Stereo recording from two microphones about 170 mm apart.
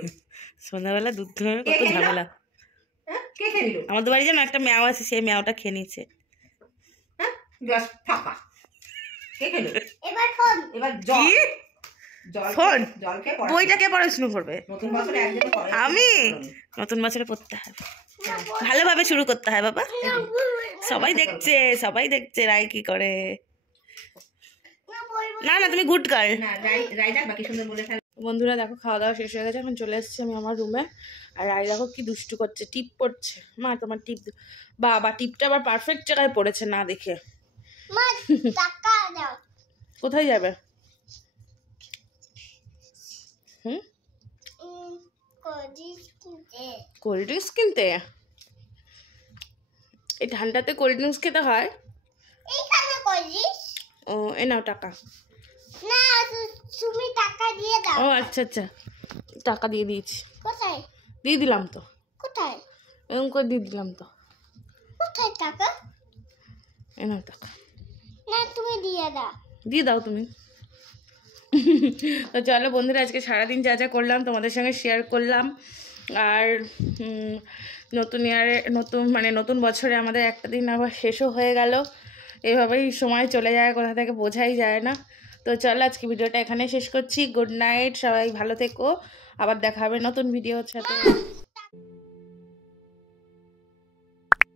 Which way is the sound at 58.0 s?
50° left (ahead or behind).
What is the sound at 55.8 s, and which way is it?
Child singing, 10° left (ahead or behind).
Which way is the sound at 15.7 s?
5° left (ahead or behind).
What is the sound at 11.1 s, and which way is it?
A man's voice, 10° left (ahead or behind).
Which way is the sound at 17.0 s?
45° left (ahead or behind).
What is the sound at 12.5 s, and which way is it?
A child's voice, 5° left (ahead or behind).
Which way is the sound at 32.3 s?
50° left (ahead or behind).